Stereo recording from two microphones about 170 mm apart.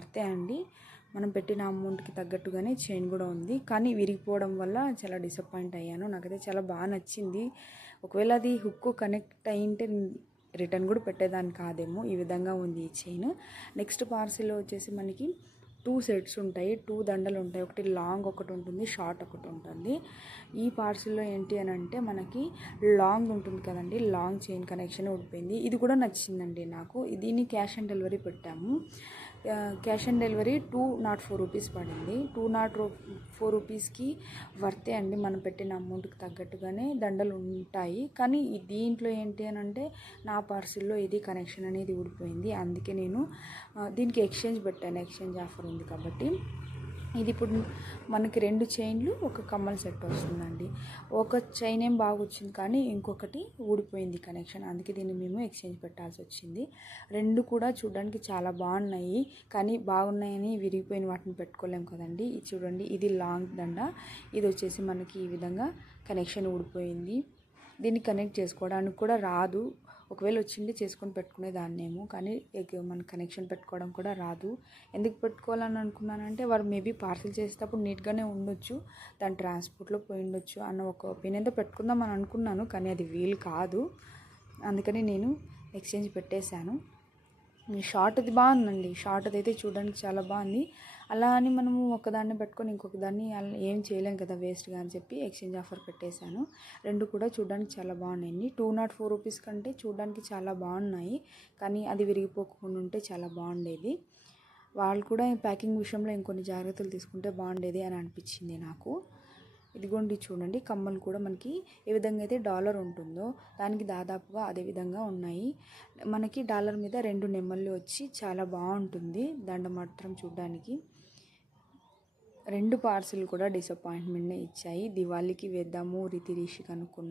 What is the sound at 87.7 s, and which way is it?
A woman's voice, 10° left (ahead or behind).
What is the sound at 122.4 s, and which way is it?
A woman's voice, centre (ahead or behind).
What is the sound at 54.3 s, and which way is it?
A woman's voice, 10° left (ahead or behind).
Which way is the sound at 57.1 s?
15° left (ahead or behind).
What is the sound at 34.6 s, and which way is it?
A woman's voice, 5° left (ahead or behind).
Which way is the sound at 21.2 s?
5° left (ahead or behind).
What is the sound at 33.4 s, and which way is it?
A woman's voice, 20° left (ahead or behind).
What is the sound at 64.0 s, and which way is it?
A woman's voice, 10° left (ahead or behind).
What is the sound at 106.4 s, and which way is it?
A woman's voice, centre (ahead or behind).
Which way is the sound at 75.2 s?
25° left (ahead or behind).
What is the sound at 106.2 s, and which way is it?
A woman's voice, 25° left (ahead or behind).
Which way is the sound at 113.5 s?
Centre (ahead or behind).